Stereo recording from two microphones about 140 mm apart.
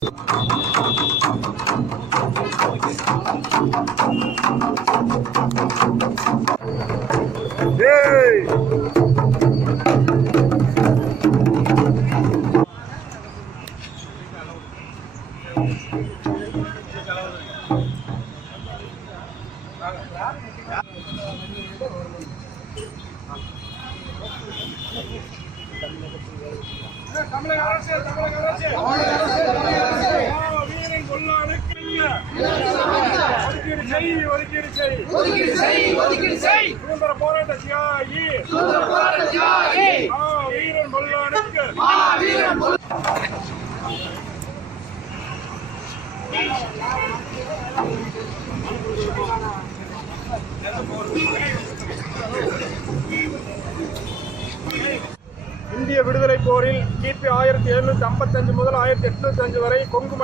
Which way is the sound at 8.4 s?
15° left (ahead or behind).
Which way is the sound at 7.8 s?
Centre (ahead or behind).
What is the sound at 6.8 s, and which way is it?
Music, 15° left (ahead or behind).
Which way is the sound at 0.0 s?
25° left (ahead or behind).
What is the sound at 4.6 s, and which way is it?
Music, 25° left (ahead or behind).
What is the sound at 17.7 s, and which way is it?
Music, 25° left (ahead or behind).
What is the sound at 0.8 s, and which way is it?
Music, 20° left (ahead or behind).